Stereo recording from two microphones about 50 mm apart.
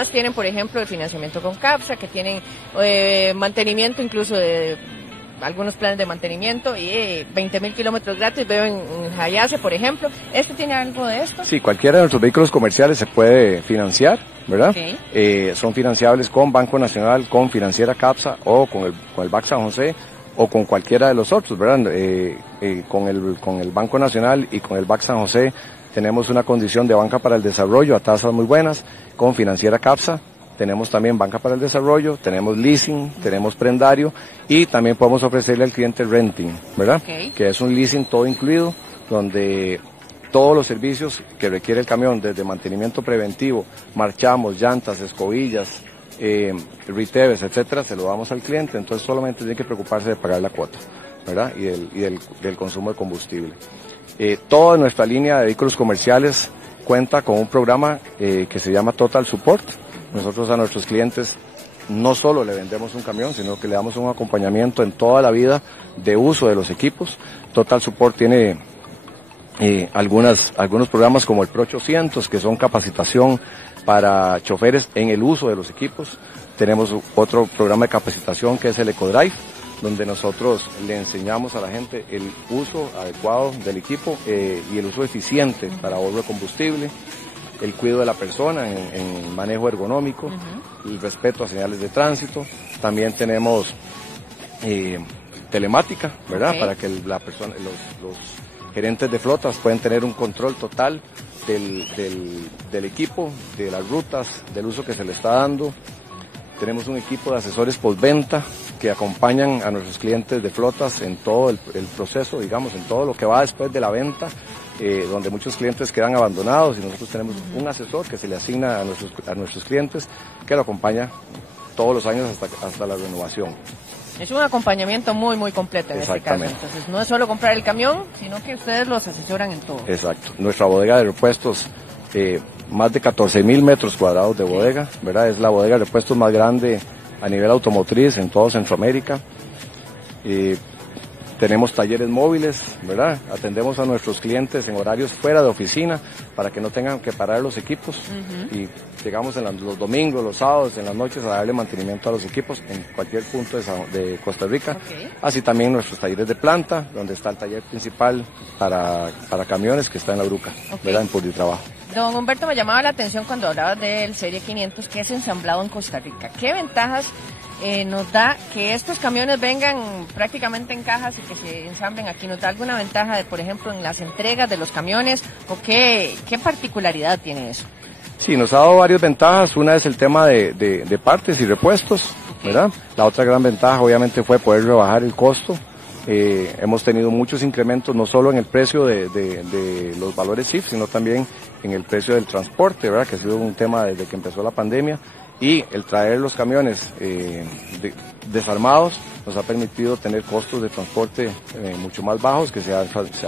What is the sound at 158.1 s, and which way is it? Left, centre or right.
Speech, left.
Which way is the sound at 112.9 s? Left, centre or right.
Left.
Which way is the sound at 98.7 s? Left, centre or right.
Left.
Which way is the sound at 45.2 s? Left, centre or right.
Left.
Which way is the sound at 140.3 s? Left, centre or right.
Left.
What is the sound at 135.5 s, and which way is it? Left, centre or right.
Speech, left.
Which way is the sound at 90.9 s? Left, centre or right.
Left.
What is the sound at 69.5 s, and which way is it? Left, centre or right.
Speech, left.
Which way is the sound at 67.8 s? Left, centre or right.
Left.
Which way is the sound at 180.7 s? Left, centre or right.
Left.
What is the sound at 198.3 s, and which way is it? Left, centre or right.
Speech, left.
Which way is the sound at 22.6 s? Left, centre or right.
Left.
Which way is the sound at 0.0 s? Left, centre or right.
Left.